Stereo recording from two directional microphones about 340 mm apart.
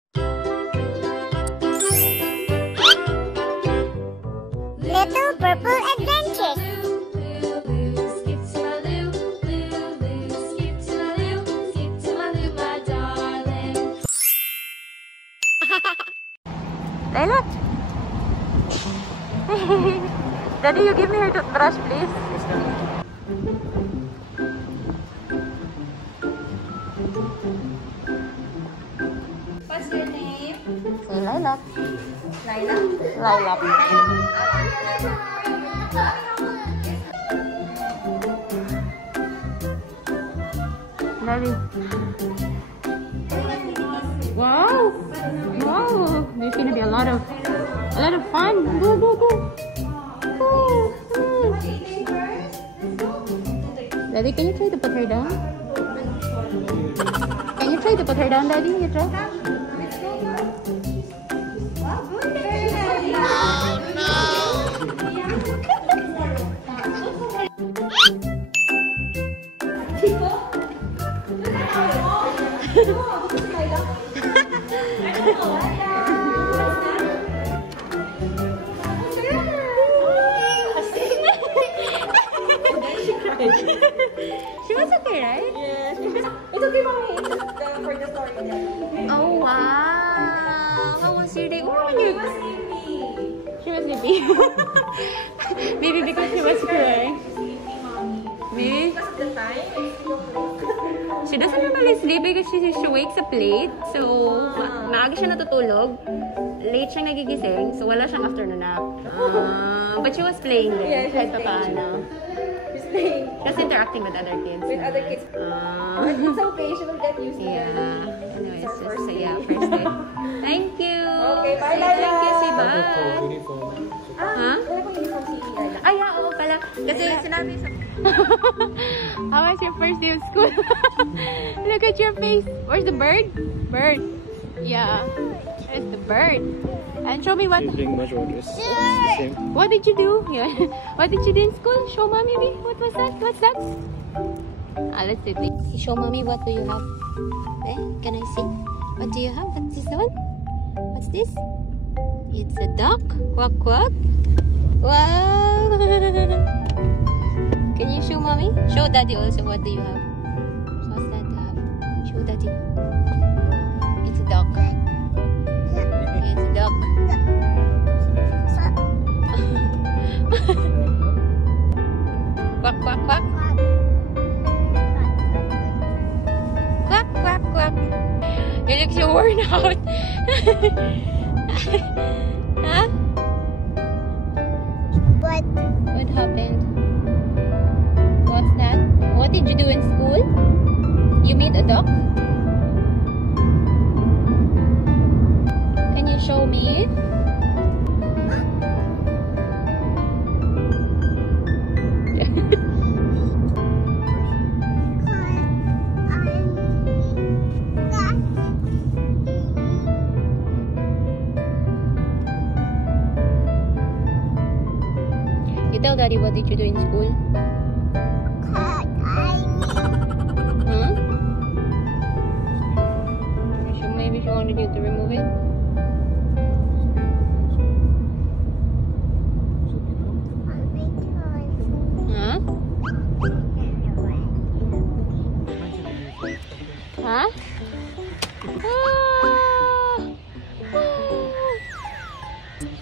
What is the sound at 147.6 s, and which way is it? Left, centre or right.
Speech, centre.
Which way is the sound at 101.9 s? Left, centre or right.
Right.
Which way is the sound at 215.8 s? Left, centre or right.
Centre.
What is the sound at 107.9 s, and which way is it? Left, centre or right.
Speech, right.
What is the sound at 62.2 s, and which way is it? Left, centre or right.
Music, centre.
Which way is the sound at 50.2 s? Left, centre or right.
Centre.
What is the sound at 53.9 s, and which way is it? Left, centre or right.
Speech, centre.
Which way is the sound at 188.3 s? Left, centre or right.
Centre.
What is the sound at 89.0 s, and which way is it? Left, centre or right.
Music, right.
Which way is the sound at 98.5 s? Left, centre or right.
Right.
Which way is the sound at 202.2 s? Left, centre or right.
Centre.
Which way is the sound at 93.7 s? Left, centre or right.
Centre.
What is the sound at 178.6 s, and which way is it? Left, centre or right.
A woman's voice, centre.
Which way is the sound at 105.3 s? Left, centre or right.
Right.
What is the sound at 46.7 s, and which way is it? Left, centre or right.
Speech, centre.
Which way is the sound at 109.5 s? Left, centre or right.
Right.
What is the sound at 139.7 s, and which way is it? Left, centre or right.
Speech, centre.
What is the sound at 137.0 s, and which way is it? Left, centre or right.
Speech, centre.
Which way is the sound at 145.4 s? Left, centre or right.
Centre.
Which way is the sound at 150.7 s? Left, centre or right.
Centre.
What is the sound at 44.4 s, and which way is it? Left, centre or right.
Music, centre.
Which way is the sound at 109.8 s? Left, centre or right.
Right.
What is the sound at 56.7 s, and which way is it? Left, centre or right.
Music, centre.